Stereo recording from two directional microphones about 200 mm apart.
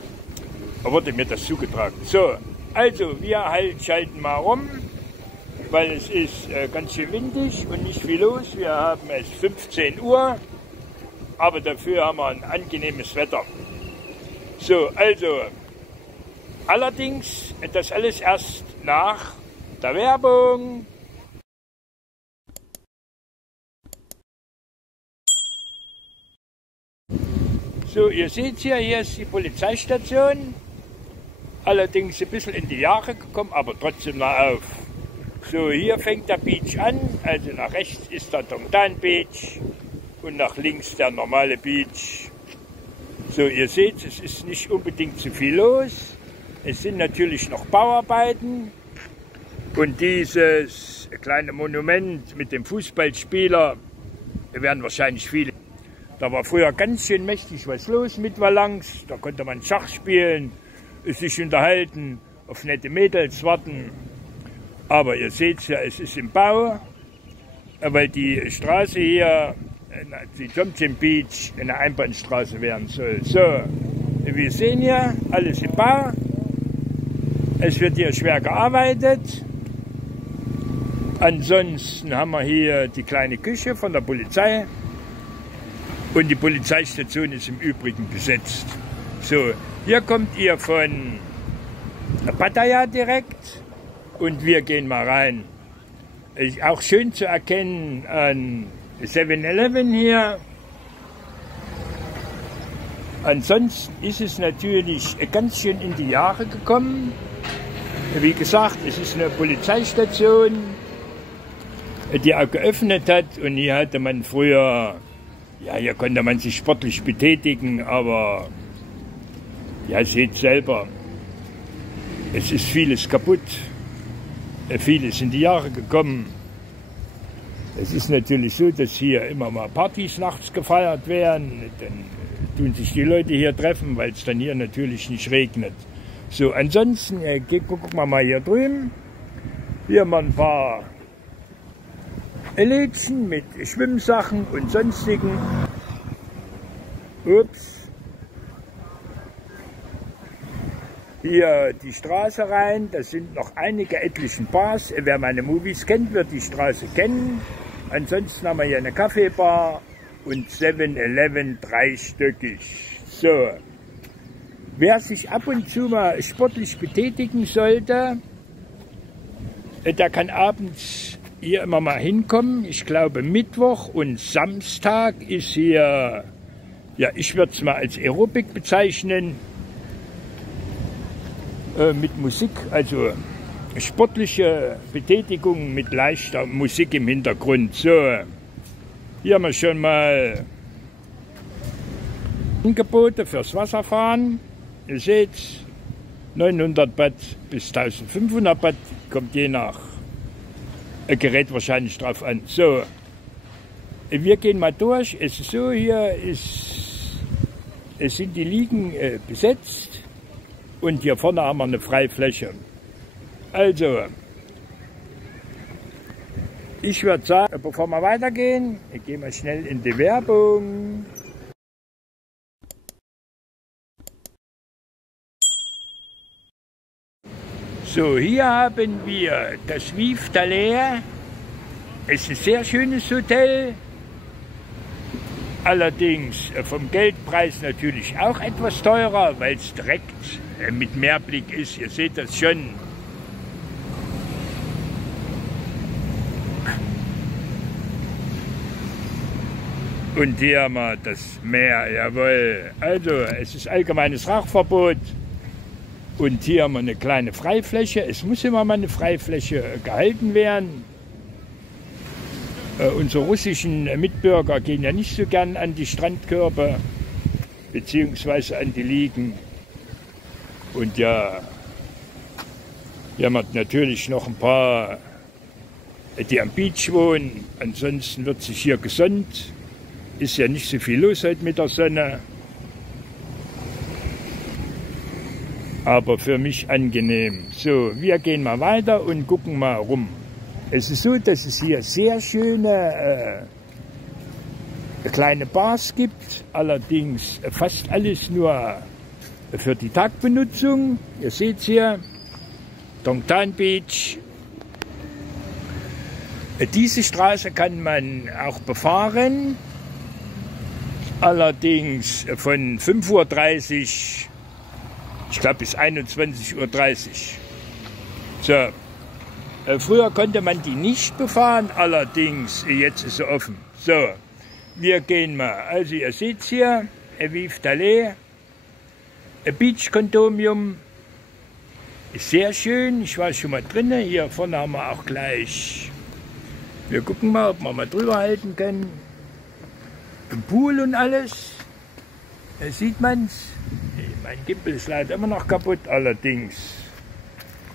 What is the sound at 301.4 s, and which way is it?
Speech, 20° right (ahead or behind).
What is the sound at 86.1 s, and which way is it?
A man's voice, 15° right (ahead or behind).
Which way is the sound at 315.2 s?
20° right (ahead or behind).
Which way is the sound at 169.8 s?
5° right (ahead or behind).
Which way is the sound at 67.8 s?
10° right (ahead or behind).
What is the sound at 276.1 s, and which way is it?
Speech, centre (ahead or behind).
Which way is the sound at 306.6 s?
15° right (ahead or behind).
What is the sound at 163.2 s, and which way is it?
A man's voice, 20° right (ahead or behind).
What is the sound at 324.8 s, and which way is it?
Speech, 15° right (ahead or behind).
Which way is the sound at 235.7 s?
5° right (ahead or behind).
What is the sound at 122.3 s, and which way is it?
Speech, 5° right (ahead or behind).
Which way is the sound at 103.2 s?
15° right (ahead or behind).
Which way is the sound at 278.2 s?
Centre (ahead or behind).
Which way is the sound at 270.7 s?
5° left (ahead or behind).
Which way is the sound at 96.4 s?
15° right (ahead or behind).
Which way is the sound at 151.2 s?
15° right (ahead or behind).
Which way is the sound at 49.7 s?
Centre (ahead or behind).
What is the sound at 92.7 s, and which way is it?
Speech, 15° right (ahead or behind).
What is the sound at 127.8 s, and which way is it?
Speech, 15° right (ahead or behind).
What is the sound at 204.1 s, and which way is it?
Speech, 10° right (ahead or behind).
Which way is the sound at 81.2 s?
20° right (ahead or behind).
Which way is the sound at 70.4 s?
10° right (ahead or behind).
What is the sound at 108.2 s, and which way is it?
Speech, 15° right (ahead or behind).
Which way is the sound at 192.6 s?
10° right (ahead or behind).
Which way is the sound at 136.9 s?
20° right (ahead or behind).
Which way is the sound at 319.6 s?
25° right (ahead or behind).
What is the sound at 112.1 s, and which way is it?
Speech, 5° right (ahead or behind).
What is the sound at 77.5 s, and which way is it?
A man's voice, 10° right (ahead or behind).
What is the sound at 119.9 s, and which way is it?
Speech, 10° right (ahead or behind).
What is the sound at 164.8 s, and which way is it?
A man's voice, 20° right (ahead or behind).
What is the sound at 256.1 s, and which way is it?
Speech, centre (ahead or behind).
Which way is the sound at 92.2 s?
15° right (ahead or behind).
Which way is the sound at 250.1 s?
10° right (ahead or behind).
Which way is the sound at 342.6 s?
10° left (ahead or behind).